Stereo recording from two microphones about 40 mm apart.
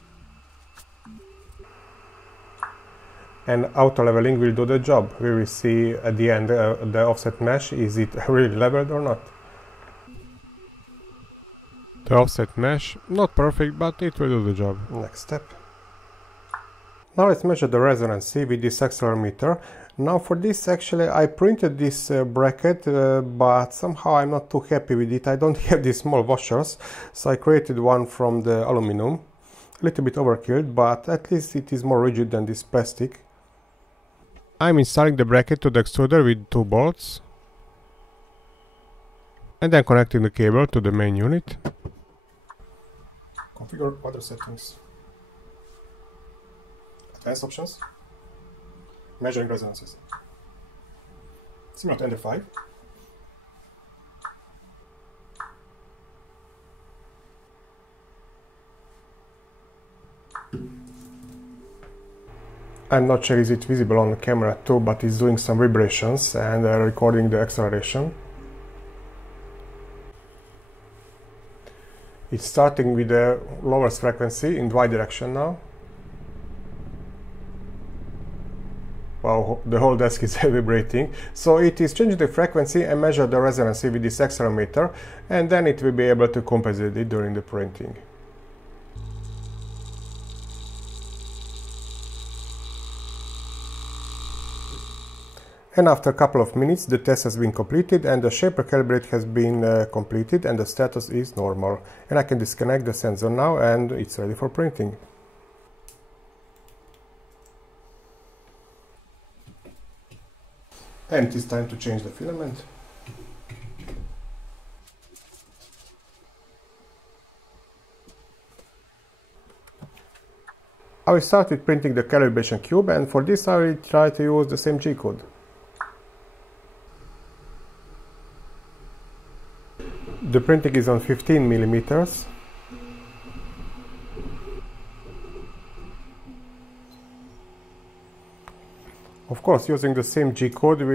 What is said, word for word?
And auto leveling will do the job. We will see at the end uh, the offset mesh, is it really leveled or not. The offset mesh, not perfect, but it will do the job. Next step. Now let's measure the resonancy with this accelerometer. Now for this, actually I printed this uh, bracket, uh, but somehow I'm not too happy with it. I don't have these small washers, so I created one from the aluminum. A little bit overkill, but at least it is more rigid than this plastic. I'm installing the bracket to the extruder with two bolts, and then connecting the cable to the main unit. Configure other settings. Advanced options. Measuring resonances. Similar to Ender five. I'm not sure is it visible on the camera too, but it's doing some vibrations and uh, recording the acceleration. It's starting with the lowest frequency in Y direction now. Wow, the whole desk is vibrating. So it is changing the frequency and measure the resonancy with this accelerometer, and then it will be able to compensate it during the printing. And after a couple of minutes the test has been completed and the shaper calibrate has been uh, completed and the status is normal. And I can disconnect the sensor now and it's ready for printing. And it is time to change the filament. I will start with printing the calibration cube, and for this I will try to use the same G code. The printing is on fifteen millimeters. Of course, using the same G code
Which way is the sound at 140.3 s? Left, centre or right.
Left.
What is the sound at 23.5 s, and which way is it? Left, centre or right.
Speech, left.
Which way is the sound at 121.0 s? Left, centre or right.
Left.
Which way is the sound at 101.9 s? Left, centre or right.
Left.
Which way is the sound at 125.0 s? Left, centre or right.
Left.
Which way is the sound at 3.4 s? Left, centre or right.
Centre.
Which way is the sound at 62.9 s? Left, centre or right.
Left.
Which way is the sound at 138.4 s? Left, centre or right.
Left.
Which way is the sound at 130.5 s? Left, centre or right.
Left.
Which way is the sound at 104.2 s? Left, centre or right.
Left.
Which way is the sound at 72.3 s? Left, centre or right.
Centre.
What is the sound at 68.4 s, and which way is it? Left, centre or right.
Music, centre.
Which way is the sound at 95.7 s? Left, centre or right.
Left.